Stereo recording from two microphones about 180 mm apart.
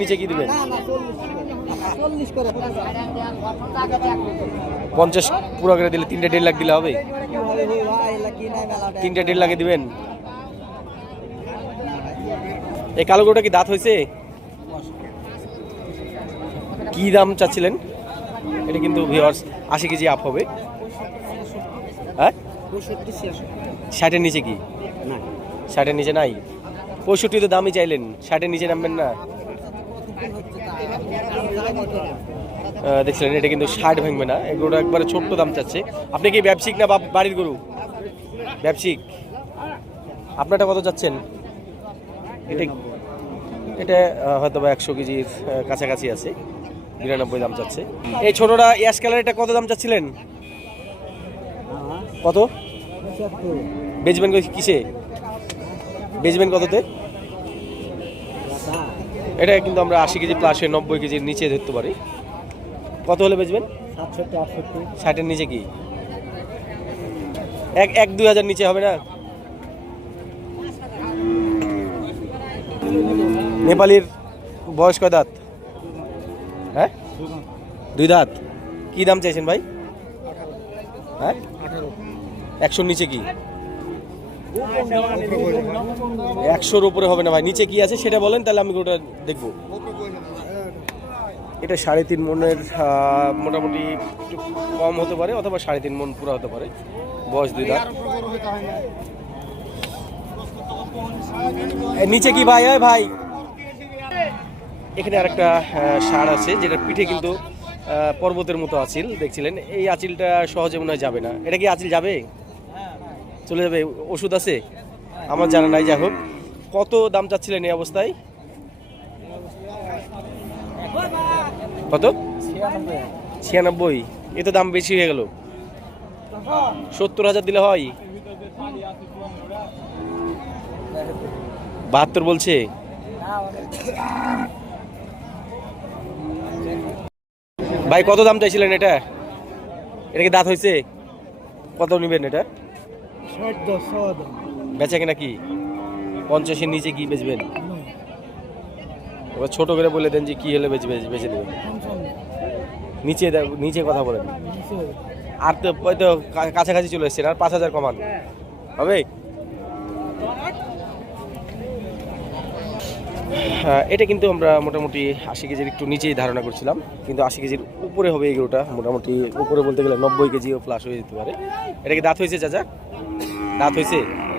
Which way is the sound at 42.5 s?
10° left (ahead or behind).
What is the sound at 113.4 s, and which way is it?
Speech, 5° left (ahead or behind).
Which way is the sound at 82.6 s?
25° left (ahead or behind).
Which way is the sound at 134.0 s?
Centre (ahead or behind).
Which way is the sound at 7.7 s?
45° right (ahead or behind).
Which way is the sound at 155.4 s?
5° right (ahead or behind).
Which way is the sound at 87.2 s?
25° left (ahead or behind).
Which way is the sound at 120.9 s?
45° right (ahead or behind).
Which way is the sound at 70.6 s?
50° left (ahead or behind).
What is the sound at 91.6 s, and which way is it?
Speech, 15° left (ahead or behind).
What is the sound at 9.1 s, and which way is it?
A man's voice, centre (ahead or behind).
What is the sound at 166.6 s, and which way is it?
A man's voice, 15° left (ahead or behind).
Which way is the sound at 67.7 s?
5° left (ahead or behind).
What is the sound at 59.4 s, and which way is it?
A man's voice, 5° left (ahead or behind).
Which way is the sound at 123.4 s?
10° left (ahead or behind).